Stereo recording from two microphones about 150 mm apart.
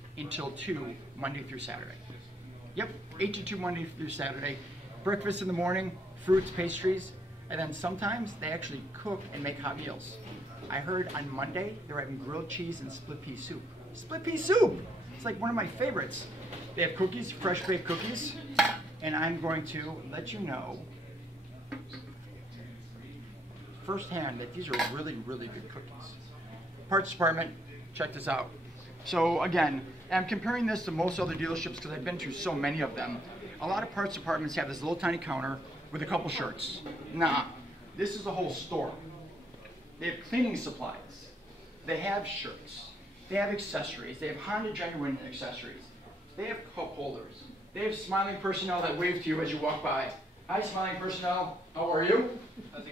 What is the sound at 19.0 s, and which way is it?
Speech, 20° right (ahead or behind).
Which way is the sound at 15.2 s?
20° right (ahead or behind).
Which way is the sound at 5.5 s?
15° right (ahead or behind).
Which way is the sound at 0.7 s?
15° right (ahead or behind).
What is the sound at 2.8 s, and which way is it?
Speech, 15° right (ahead or behind).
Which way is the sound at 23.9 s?
20° right (ahead or behind).